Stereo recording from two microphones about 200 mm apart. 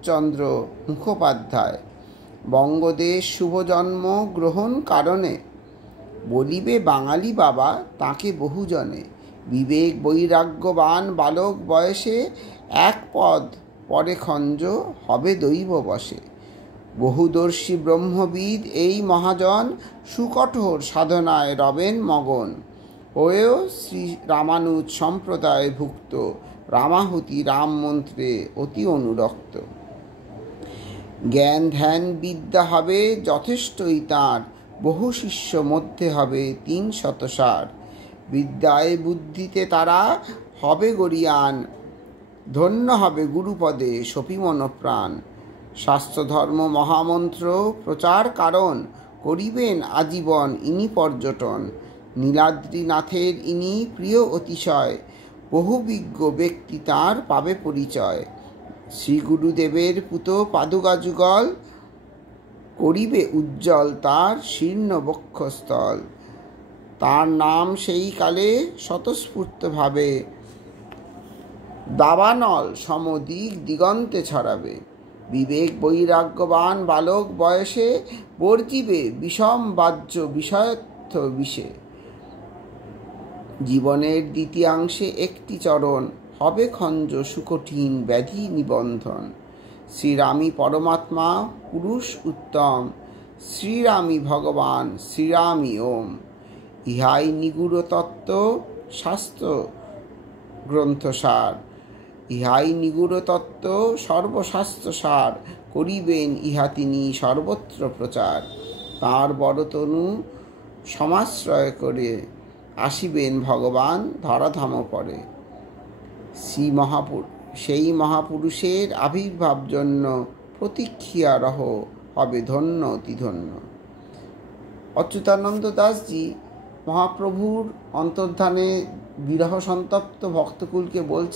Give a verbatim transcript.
চন্দ্র মুখোপাধ্যায়। বঙ্গদেশ শুভ জন্ম গ্রহণ কারণে বলিবে বাঙালি বাবা তাকে বহুজনে। বিবেক বৈরাগ্যবান বালক বয়সে এক পদ পরে খঞ্জ হবে দৈব বশে। বহুদর্শী ব্রহ্মবিদ এই মহাজন সুকঠোর সাধনায় রবেন মগন। হয়েও শ্রী রামানুজ সম্প্রদায় ভুক্ত রামাহুতি রাম মন্ত্রে অতি অনুরক্ত। জ্ঞান ধ্যান বিদ্যা হবে যথেষ্টই তাঁর, বহু শিষ্য মধ্যে হবে তিন শতসার। বিদ্যায় বুদ্ধিতে তারা হবে গরিয়ান, ধন্য হবে গুরুপদে সপিমন প্রাণ। শাস্ত্রধর্ম মহামন্ত্র প্রচার কারণ, করিবেন আজীবন ইনি পর্যটন। নীলাদ্রিনাথের ইনি প্রিয় অতিশয়, বহুবিজ্ঞ ব্যক্তি তাঁর পাবে পরিচয়। শ্রী গুরুদেবের পুত পাদুকা যুগল, করিবে উজ্জ্বল তাঁর শীর্ণ বক্ষস্থল। তার নাম সেই কালে স্বতঃস্ফূর্তভাবে দাবানল সমদিক দিগন্তে ছড়াবে। বিবেক বৈরাগ্যবান বালক বয়সে বর্জিবে বিষম বাহ্য বিষয়ত্ব বিষে। জীবনের দ্বিতীয়াংশে একটি চরণ, হবে খঞ্জ সুকঠিন ব্যাধি নিবন্ধন। শ্রীরামী পরমাত্মা পুরুষ উত্তম, শ্রীরামী ভগবান শ্রীরামী ওম। ইহাই নিগুড় তত্ত্ব শাস্ত্র গ্রন্থসার, ইহাই নিগুড় তত্ত্ব সর্বশাস্ত্রসার। করিবেন ইহা তিনি সর্বত্র প্রচার। তাঁর বড়তনু সমাশ্রয় করে, আসিবেন ভগবান ধরাধাম পরে। শ্রী মহাপুর সেই মহাপুরুষের আবির্ভাব জন্য প্রতীক্ষিয়া রহ হবে ধন্য অতিধন্য। অচ্যুতানন্দ দাসজি মহাপ্রভুর অন্তর্ধানে বিরহ সন্তপ্ত ভক্তকুলকে বলছেন,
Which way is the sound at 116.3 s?
30° right (ahead or behind).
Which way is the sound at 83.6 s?
25° right (ahead or behind).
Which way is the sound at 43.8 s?
25° right (ahead or behind).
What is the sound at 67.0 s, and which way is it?
Speech, 30° right (ahead or behind).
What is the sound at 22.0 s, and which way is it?
Speech, 25° right (ahead or behind).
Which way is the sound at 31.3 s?
25° right (ahead or behind).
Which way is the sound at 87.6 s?
25° right (ahead or behind).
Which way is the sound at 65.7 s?
25° right (ahead or behind).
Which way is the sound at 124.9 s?
25° right (ahead or behind).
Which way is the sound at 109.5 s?
30° right (ahead or behind).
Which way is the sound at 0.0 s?
20° right (ahead or behind).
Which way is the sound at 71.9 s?
25° right (ahead or behind).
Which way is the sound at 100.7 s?
30° right (ahead or behind).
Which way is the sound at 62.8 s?
30° right (ahead or behind).